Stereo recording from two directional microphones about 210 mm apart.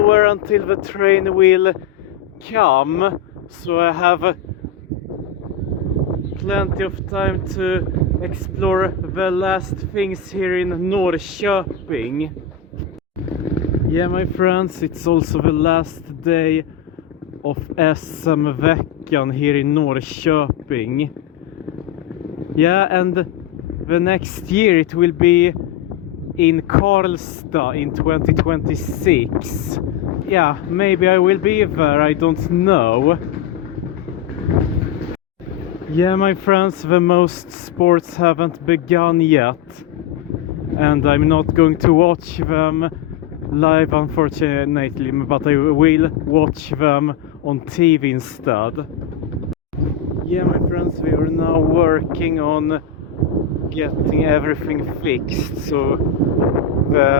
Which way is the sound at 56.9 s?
50° left (ahead or behind).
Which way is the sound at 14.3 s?
50° left (ahead or behind).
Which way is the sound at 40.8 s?
50° left (ahead or behind).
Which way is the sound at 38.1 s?
50° left (ahead or behind).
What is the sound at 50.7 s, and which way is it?
Speech, 50° left (ahead or behind).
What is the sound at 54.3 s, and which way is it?
Speech, 50° left (ahead or behind).